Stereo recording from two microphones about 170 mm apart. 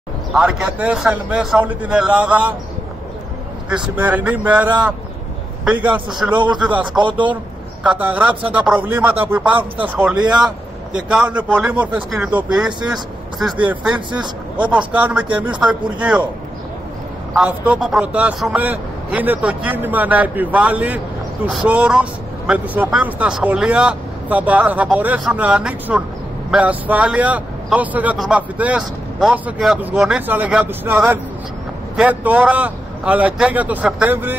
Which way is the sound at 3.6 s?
5° right (ahead or behind).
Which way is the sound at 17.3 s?
5° right (ahead or behind).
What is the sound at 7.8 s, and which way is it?
A man's voice, 10° right (ahead or behind).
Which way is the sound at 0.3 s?
5° right (ahead or behind).